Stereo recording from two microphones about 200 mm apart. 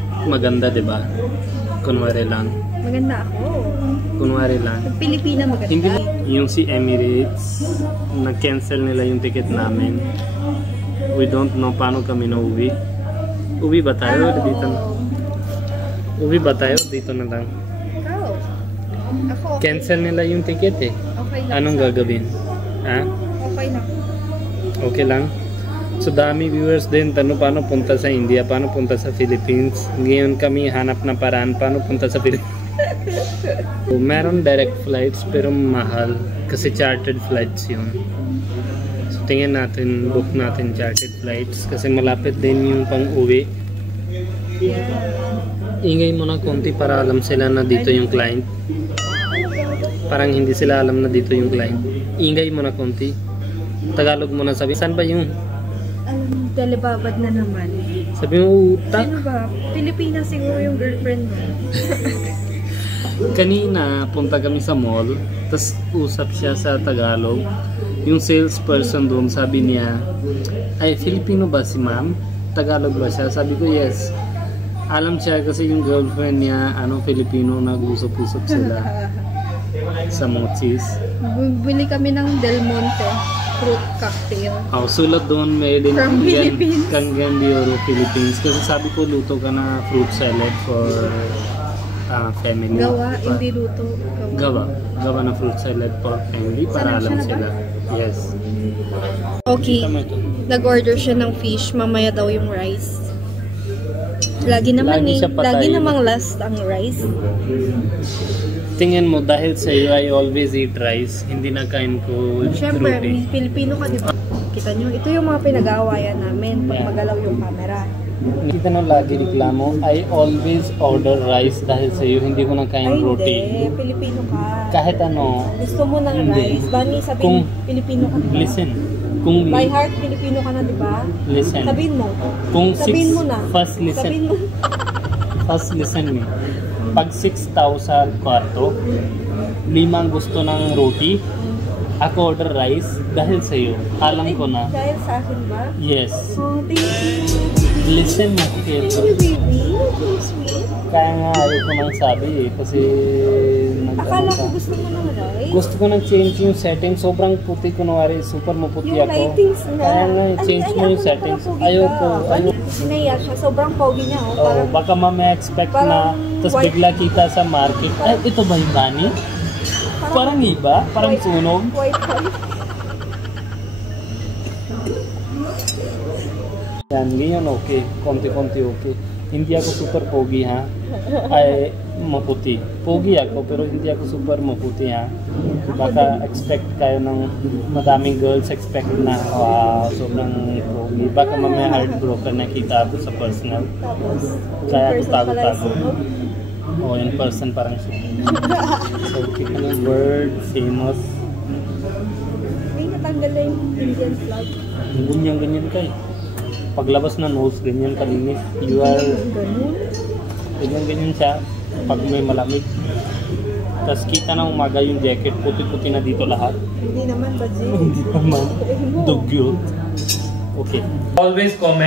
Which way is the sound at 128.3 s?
10° left (ahead or behind).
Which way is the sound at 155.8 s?
15° left (ahead or behind).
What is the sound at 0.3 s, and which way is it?
Speech, 15° left (ahead or behind).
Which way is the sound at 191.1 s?
15° left (ahead or behind).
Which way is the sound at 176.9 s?
15° left (ahead or behind).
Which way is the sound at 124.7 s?
15° left (ahead or behind).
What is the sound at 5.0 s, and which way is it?
A woman's voice, 10° right (ahead or behind).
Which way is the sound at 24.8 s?
15° left (ahead or behind).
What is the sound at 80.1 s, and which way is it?
Speech, 20° left (ahead or behind).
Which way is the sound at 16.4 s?
15° left (ahead or behind).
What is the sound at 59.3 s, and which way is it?
A woman's voice, 5° right (ahead or behind).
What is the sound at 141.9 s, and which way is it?
Speech, 10° left (ahead or behind).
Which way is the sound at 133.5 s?
10° left (ahead or behind).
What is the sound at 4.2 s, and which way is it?
Speech, 15° left (ahead or behind).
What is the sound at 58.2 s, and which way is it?
Speech, 20° left (ahead or behind).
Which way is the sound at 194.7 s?
10° left (ahead or behind).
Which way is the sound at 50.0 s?
15° left (ahead or behind).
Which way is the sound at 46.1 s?
5° left (ahead or behind).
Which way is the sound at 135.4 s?
15° left (ahead or behind).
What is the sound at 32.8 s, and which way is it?
Music, 5° right (ahead or behind).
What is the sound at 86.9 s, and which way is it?
Speech, 20° left (ahead or behind).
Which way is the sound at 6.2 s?
15° left (ahead or behind).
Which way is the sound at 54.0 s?
15° left (ahead or behind).